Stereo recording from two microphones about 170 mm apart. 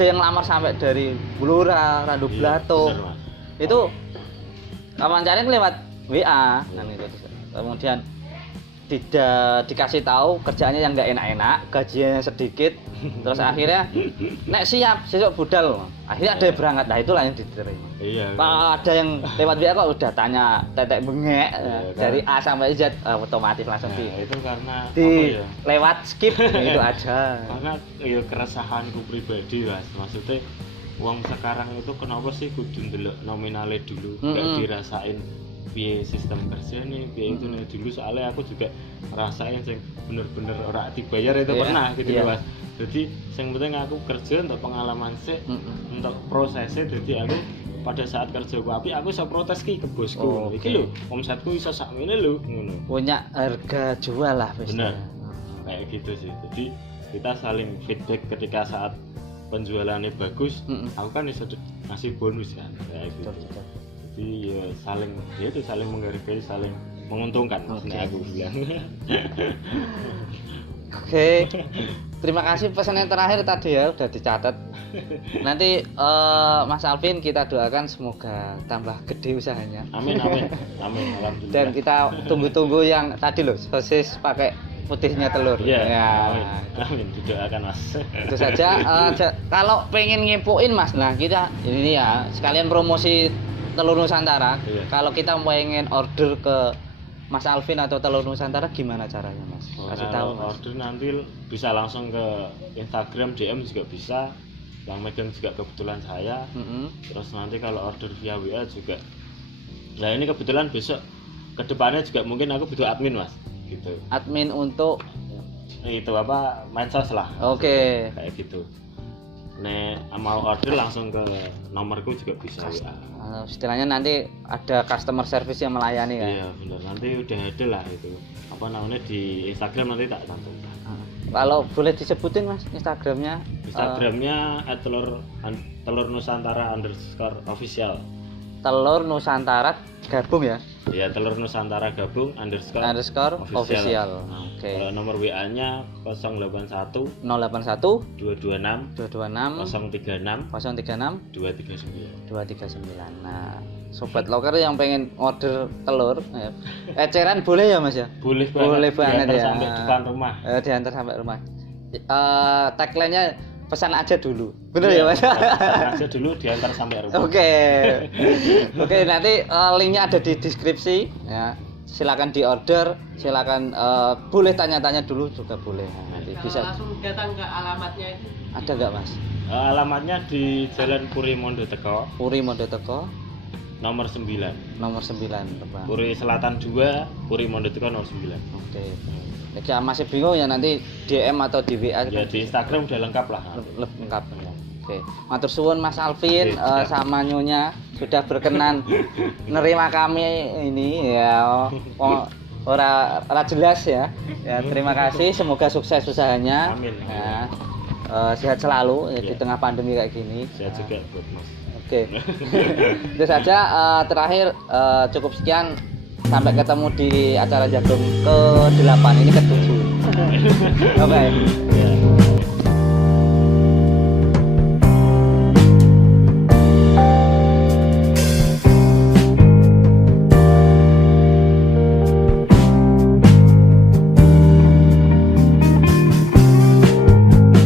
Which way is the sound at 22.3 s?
60° right (ahead or behind).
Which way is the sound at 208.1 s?
25° right (ahead or behind).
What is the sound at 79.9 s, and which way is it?
Speech, 45° left (ahead or behind).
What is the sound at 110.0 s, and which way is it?
Speech, 35° left (ahead or behind).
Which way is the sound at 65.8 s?
40° left (ahead or behind).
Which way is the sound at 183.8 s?
45° left (ahead or behind).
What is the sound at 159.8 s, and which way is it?
Speech, 45° left (ahead or behind).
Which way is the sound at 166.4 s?
45° left (ahead or behind).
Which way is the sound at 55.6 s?
45° left (ahead or behind).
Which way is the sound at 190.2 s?
40° right (ahead or behind).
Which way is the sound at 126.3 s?
45° left (ahead or behind).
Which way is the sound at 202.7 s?
25° right (ahead or behind).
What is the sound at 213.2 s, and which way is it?
Speech, 30° right (ahead or behind).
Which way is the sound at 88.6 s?
55° right (ahead or behind).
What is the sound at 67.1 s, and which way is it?
Speech, 40° left (ahead or behind).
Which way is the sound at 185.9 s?
45° left (ahead or behind).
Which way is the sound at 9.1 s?
55° right (ahead or behind).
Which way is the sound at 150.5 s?
30° right (ahead or behind).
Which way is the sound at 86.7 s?
40° left (ahead or behind).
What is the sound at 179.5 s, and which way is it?
Speech, 45° left (ahead or behind).